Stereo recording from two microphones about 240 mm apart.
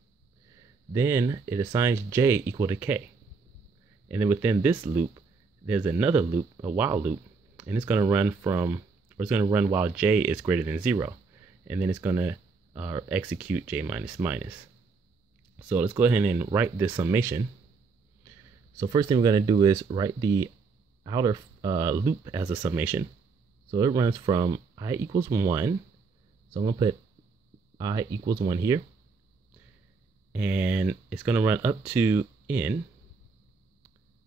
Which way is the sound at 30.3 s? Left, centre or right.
Centre.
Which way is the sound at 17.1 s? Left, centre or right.
Centre.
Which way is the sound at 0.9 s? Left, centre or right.
Centre.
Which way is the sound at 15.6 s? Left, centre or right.
Centre.